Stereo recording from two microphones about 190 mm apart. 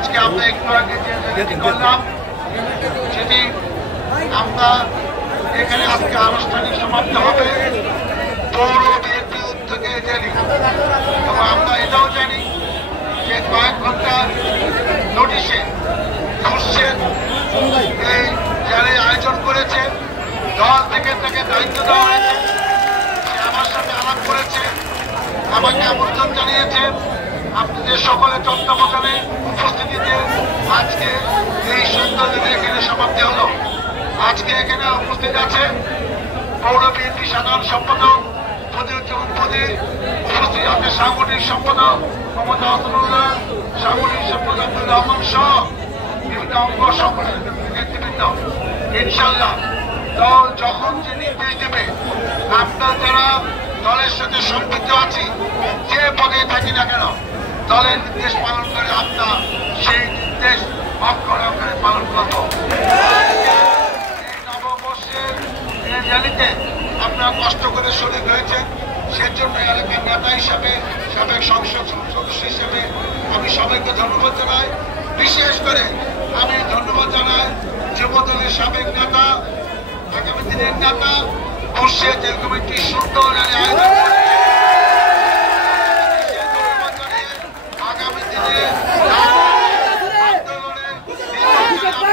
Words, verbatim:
আজকে আমরা একটু আগে যে জায়গাটি করলাম সেটি আমরা এখানে আজকে আনুষ্ঠানিক সমাপ্ত হবে পৌর বিএনপি উদ্যোগে জানি এবং আমরা এটাও জানি যে কয়েক ঘন্টার নোটিশে খুঁজছেন এই যারা আয়োজন করেছে দল থেকে তাকে দায়িত্ব দেওয়া হয়েছে, সে আমার সাথে আলাপ করেছে, আমাকে আমন্ত্রণ জানিয়েছে আপনাদের সকলে তত্ত্বাবধানে উপস্থিতিতে আজকে এই সুন্দর এখানে সমাপ্তি হলো। আজকে এখানে উপস্থিত আছে পৌর বিএনপি সাধারণ সম্পাদক ফজিলুজ্জামান ফজি, উপস্থিত আছে সাংগঠনিক সম্পাদক মমতা হাসানুল্লাহ, সাংগঠনিক সম্পাদক আব্দুর রহমান সহ বিভিন্ন অঙ্গ সংগঠনের নেতৃবৃন্দ। ইনশাল্লাহ দল যখন যে নির্দেশ দেবে আমরা যারা দলের সাথে সম্পৃক্ত আছি যে পদে থাকি না কেন দলের নির্দেশ পালন করে আমরা সেই নির্দেশ অক্ষরে অক্ষরে পালন করব। এই নববর্ষের এই র্যালিতে আপনারা কষ্ট করে শরীর হয়েছেন, সেজন্য এলাকার নেতা হিসাবে সাবেক সংসদ সদস্য হিসেবে আমি সবাইকে ধন্যবাদ জানাই। বিশেষ করে আমি ধন্যবাদ জানাই যুবদলের সাবেক নেতা, আগামী দিনের নেতা খুরশেদ যেরকম একটি সুন্দর র্যালি আয়োজন করেছে। আগামী দিনে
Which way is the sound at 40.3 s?
5° left (ahead or behind).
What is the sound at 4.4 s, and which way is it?
Speech, 5° left (ahead or behind).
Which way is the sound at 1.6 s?
5° left (ahead or behind).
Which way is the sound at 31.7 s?
5° left (ahead or behind).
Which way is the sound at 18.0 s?
Centre (ahead or behind).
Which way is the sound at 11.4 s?
5° left (ahead or behind).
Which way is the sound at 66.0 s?
10° left (ahead or behind).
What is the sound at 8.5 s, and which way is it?
Speech, centre (ahead or behind).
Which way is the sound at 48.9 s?
10° left (ahead or behind).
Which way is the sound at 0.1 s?
5° left (ahead or behind).